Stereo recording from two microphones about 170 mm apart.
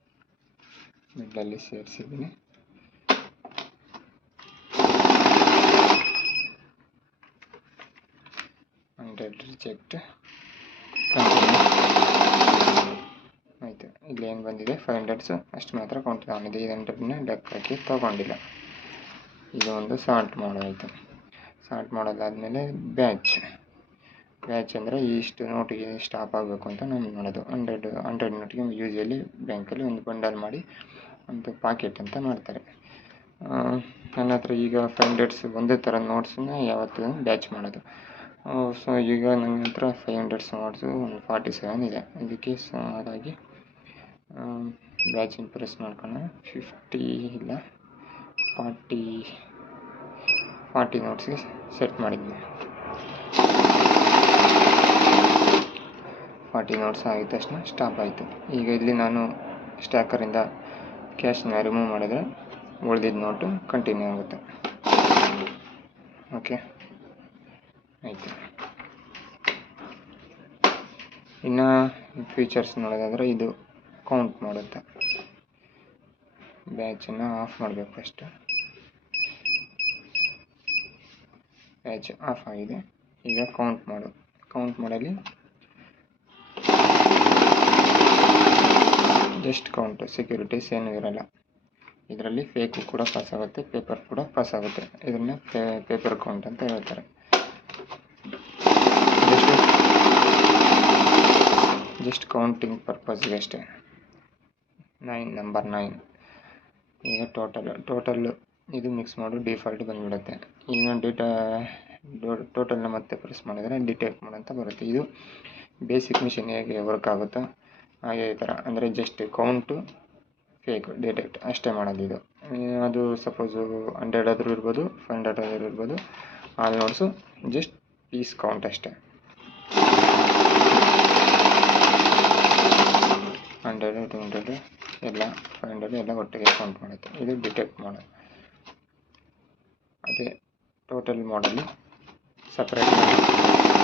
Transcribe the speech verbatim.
ಮಿಡ್ಲಲ್ಲಿ ಸೇರಿಸಿದ್ದೀನಿ. Hundred reject. ಆಯಿತು, ಇಲ್ಲಿ ಏನು ಬಂದಿದೆ ಫೈವ್ ಹಂಡ್ರೆಡ್ಸು ಅಷ್ಟು ಮಾತ್ರ ಕೌಂಟ್ ತಗೊಂಡಿದೆ. ಐದು ಹಂಡ್ರೆಡ್ನ ಲೆಕ್ಕಕ್ಕೆ ತೊಗೊಂಡಿಲ್ಲ. ಇದು ಒಂದು ಸಾಲ್ಟ್ ಮಾಡೋದಾಯಿತು. ಸಾಲ್ಟ್ ಮಾಡೋದಾದಮೇಲೆ ಬ್ಯಾಚ್ ಬ್ಯಾಚ್ ಅಂದರೆ ಇಷ್ಟು ನೋಟಿಗೆ ಸ್ಟಾಪ್ ಆಗಬೇಕು ಅಂತ ನಾನು ಮಾಡೋದು. ಹಂಡ್ರೆಡ್ ಹಂಡ್ರೆಡ್ ನೋಟಿಗೆ ಯೂಶಲಿ ಬ್ಯಾಂಕಲ್ಲಿ ಒಂದು ಬಂಡಲ್ ಮಾಡಿ ಒಂದು ಪಾಕೆಟ್ ಅಂತ ಮಾಡ್ತಾರೆ. ನನ್ನ ಹತ್ರ ಈಗ ಫೈವ್ ಹಂಡ್ರೆಡ್ಸ್ ಒಂದೇ ಥರ ನೋಟ್ಸನ್ನ ಯಾವತ್ತೂ ಬ್ಯಾಚ್ ಮಾಡೋದು. ಸೊ ಈಗ ನನ್ನ ಹತ್ರ ಫೈವ್ ಹಂಡ್ರೆಡ್ಸ್ ನೋಟ್ಸು ಒಂದು ಫಾರ್ಟಿ ಸೆವೆನ್ ಇದೆ. ಇದಕ್ಕೆ ಸೊ ಹಾಗಾಗಿ ಬ್ಯಾಚಿನ ಪ್ರೆಸ್ ಮಾಡ್ಕೊಂಡು ಫಿಫ್ಟಿ ಇಲ್ಲ ಫಾರ್ಟಿ ಫಾರ್ಟಿ ನೋಟ್ಸ್ಗೆ ಸೆಟ್ ಮಾಡಿದ್ದೆ. ಫಾರ್ಟಿ ನೋಟ್ಸ್ ಆಗಿದ ತಕ್ಷಣ ಸ್ಟಾಪ್ ಆಯಿತು. ಈಗ ಇಲ್ಲಿ ನಾನು ಸ್ಟ್ಯಾಕರಿಂದ ಕ್ಯಾಶ್ನ ರಿಮೂವ್ ಮಾಡಿದರೆ ಉಳಿದಿದ್ದ ನೋಟು ಕಂಟಿನ್ಯೂ ಆಗುತ್ತೆ. ಓಕೆ, ಆಯಿತು. ಇನ್ನು ಫೀಚರ್ಸ್ ನೋಡೋದಾದರೆ ಇದು ಕೌಂಟ್ ಮಾಡುತ್ತೆ. ಬ್ಯಾಚನ್ನು ಆಫ್ ಮಾಡಬೇಕು ಫಸ್ಟು. ಬ್ಯಾಚ್ ಆಫ್ ಆಗಿದೆ. ಈಗ ಕೌಂಟ್ ಮಾಡು. ಕೌಂಟ್ ಮಾಡಲಿ ಜಸ್ಟ್ ಕೌಂಟು, ಸೆಕ್ಯೂರಿಟೀಸ್ ಏನೂ ಇರೋಲ್ಲ. ಇದರಲ್ಲಿ ಫೇಕು ಕೂಡ ಪಾಸ್ ಆಗುತ್ತೆ, ಪೇಪರ್ ಕೂಡ ಪಾಸ್ ಆಗುತ್ತೆ. ಇದನ್ನು ಪೇಪರ್ ಕೌಂಟ್ ಅಂತ ಹೇಳ್ತಾರೆ. ಜಸ್ಟ್ ಕೌಂಟಿಂಗ್ ಪರ್ಪಸ್ಗೆ ಅಷ್ಟೇ. Nine number nine. ಈಗ ಟೋಟಲ್ ಟೋಟಲ್ ಇದು ಮಿಕ್ಸ್ ಮಾಡು ಡಿಫಾಲ್ಟ್ ಬಂದುಬಿಡುತ್ತೆ. ಈಗ ಡೇಟಾ ಟೋಟಲ್ನ ಮತ್ತೆ ಪ್ರೆಸ್ ಮಾಡಿದರೆ ಡಿಟೆಕ್ಟ್ ಮಾಡು ಅಂತ ಬರುತ್ತೆ. ಇದು ಬೇಸಿಕ್ ಮಿಷಿನ್ ಹೇಗೆ ವರ್ಕ್ ಆಗುತ್ತೋ ಹಾಗೆ ಈ ಥರ, ಅಂದರೆ ಜಸ್ಟ್ ಕೌಂಟು ಫೇಕ್ ಡಿಟೆಕ್ಟ್ ಅಷ್ಟೇ ಮಾಡೋದು. ಇದು ಅದು ಸಪೋಸು ಹಂಡ್ರೆಡ್ ಆದರೂ ಇರ್ಬೋದು, ಫೈವ್ ಹಂಡ್ರೆಡ್ ಆದರೂ ಇರ್ಬೋದು. All notes just piece count ಅಷ್ಟೇ. ಹಂಡ್ರೆಡ್ ಟು ಹಂಡ್ರೆಡ್ ಎಲ್ಲ ಫೈವ್ ಹಂಡ್ರೆಡ್ ಎಲ್ಲ ಒಟ್ಟಿಗೆ ಕೌಂಟ್ ಮಾಡುತ್ತೆ. ಇದು ಡಿಟೆಕ್ಟ್ ಮಾಡೋದು. ಅದೇ ಟೋಟಲ್ ಮಾಡಲಿ ಸಪ್ರೇಟ್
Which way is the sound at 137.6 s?
10° left (ahead or behind).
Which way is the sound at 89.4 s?
15° left (ahead or behind).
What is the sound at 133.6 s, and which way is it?
Speech, 15° left (ahead or behind).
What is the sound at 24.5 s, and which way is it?
A man's voice, 15° left (ahead or behind).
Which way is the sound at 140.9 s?
15° left (ahead or behind).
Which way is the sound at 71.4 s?
5° left (ahead or behind).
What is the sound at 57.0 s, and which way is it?
A man's voice, 15° left (ahead or behind).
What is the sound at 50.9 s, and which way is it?
A man's voice, 15° left (ahead or behind).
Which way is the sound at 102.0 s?
15° left (ahead or behind).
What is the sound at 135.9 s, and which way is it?
Speech, 15° left (ahead or behind).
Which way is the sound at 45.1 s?
15° left (ahead or behind).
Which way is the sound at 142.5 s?
15° left (ahead or behind).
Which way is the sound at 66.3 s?
15° left (ahead or behind).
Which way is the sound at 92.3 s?
15° left (ahead or behind).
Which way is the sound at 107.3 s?
10° left (ahead or behind).